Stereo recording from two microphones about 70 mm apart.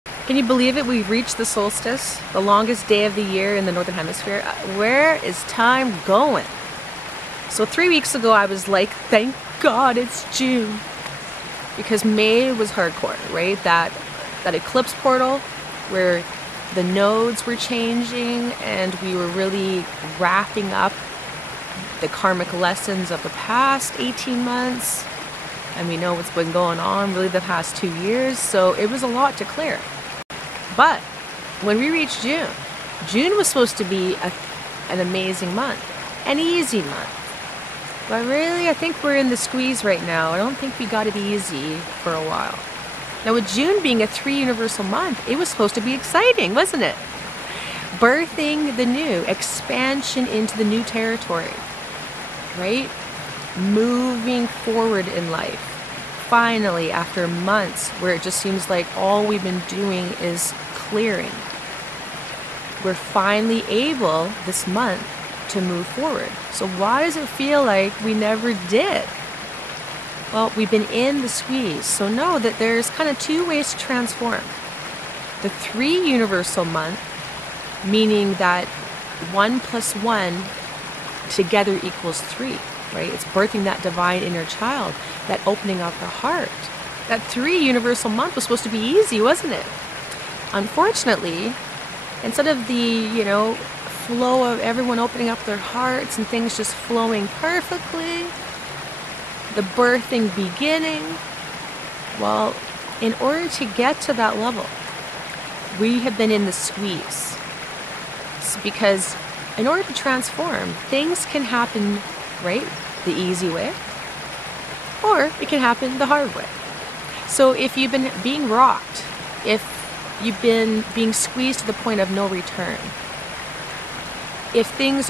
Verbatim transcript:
Can you believe it? We've reached the solstice, the longest day of the year in the Northern Hemisphere. Where is time going? So three weeks ago I was like, thank God it's June. Because May was hardcore, right? That, that eclipse portal where the nodes were changing and we were really wrapping up the karmic lessons of the past eighteen months. And we know what's been going on really the past two years. So it was a lot to clear. But when we reached June, June was supposed to be a, an amazing month, an easy month. But really, I think we're in the squeeze right now. I don't think we got it easy for a while. Now with June being a three universal month, it was supposed to be exciting, wasn't it? Birthing the new, expansion into the new territory, right? Moving forward in life. Finally, after months where it just seems like all we've been doing is clearing, we're finally able this month to move forward. So why does it feel like we never did? Well, we've been in the squeeze. So know that there's kind of two ways to transform. The three universal month, meaning that one plus one together equals three. Right? It's birthing that divine inner child, that opening of the heart. That three universal month was supposed to be easy, wasn't it? Unfortunately, instead of the, you know, flow of everyone opening up their hearts and things just flowing perfectly, the birthing beginning, well, in order to get to that level, we have been in the squeeze. It's because in order to transform, things can happen, right, the easy way, or it can happen the hard way. So if you've been being rocked, if you've been being squeezed to the point of no return, if things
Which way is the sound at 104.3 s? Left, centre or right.
Centre.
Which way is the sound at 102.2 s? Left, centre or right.
Centre.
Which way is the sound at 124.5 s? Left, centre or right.
Centre.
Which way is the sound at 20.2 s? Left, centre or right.
Centre.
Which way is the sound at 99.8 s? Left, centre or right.
Centre.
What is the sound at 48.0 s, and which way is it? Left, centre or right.
Speech, centre.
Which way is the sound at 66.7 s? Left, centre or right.
Centre.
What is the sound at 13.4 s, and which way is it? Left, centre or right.
Speech, centre.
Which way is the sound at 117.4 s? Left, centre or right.
Centre.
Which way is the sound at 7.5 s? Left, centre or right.
Centre.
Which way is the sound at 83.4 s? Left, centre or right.
Centre.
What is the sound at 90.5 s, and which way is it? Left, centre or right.
Speech, centre.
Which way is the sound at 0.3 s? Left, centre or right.
Centre.